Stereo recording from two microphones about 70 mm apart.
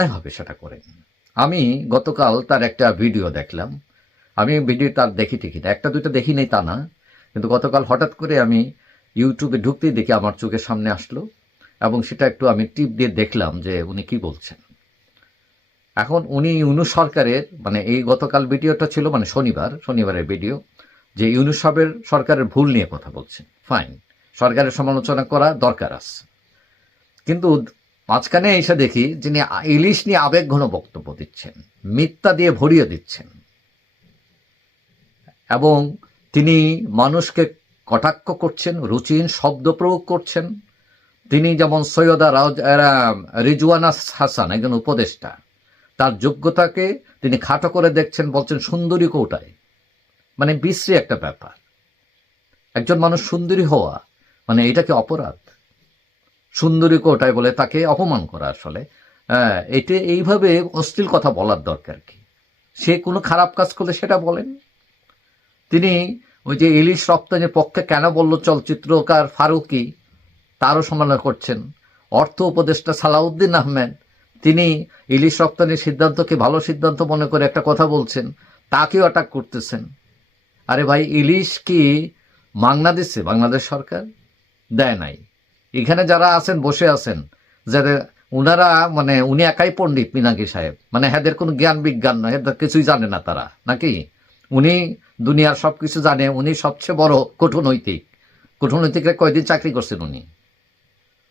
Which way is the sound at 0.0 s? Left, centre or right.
Right.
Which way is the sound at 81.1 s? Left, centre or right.
Right.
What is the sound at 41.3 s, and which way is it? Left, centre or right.
Speech, right.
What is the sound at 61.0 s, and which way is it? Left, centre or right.
Speech, right.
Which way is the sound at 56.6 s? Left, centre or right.
Right.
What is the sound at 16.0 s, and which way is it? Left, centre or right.
A man's voice, right.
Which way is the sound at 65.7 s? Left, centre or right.
Right.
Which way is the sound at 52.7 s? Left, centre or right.
Right.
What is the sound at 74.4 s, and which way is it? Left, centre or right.
Speech, right.